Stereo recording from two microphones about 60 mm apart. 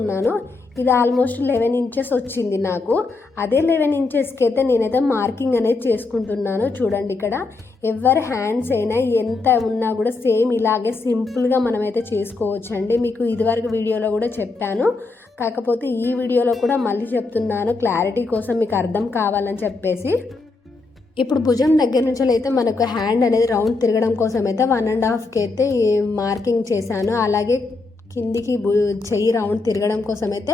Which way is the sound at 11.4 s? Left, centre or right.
Left.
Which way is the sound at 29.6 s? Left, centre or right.
Left.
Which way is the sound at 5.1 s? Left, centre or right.
Left.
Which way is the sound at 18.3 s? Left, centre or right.
Left.